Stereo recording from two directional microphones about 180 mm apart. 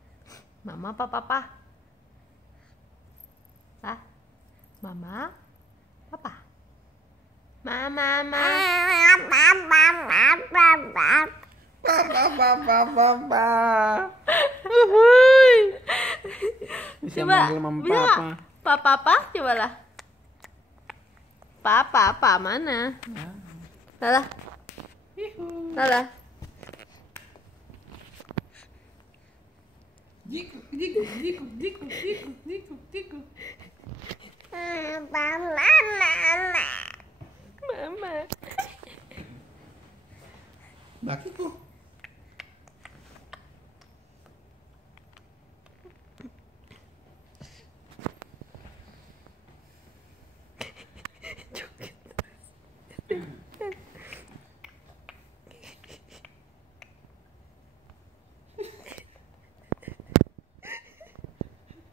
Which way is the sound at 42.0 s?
Centre (ahead or behind).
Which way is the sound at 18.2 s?
5° left (ahead or behind).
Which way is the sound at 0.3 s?
15° left (ahead or behind).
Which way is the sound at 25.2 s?
5° right (ahead or behind).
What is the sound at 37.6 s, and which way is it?
Speech, 5° right (ahead or behind).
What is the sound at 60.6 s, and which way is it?
Hiccup, 10° right (ahead or behind).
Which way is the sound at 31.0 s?
20° left (ahead or behind).